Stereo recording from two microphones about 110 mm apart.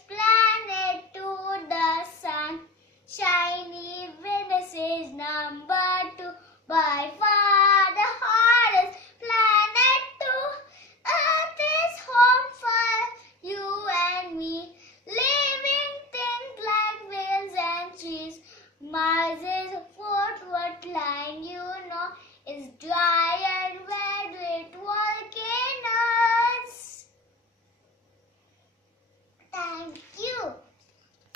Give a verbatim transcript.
planet to the sun. Shiny Venus is number two, by far the hardest planet too. Earth is home for you and me, living things like whales and trees. Mars is a fourth line, you know, is dry and red with volcanoes. Thank you.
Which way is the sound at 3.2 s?
25° left (ahead or behind).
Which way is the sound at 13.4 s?
25° left (ahead or behind).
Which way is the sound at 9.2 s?
25° left (ahead or behind).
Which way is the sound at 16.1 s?
25° left (ahead or behind).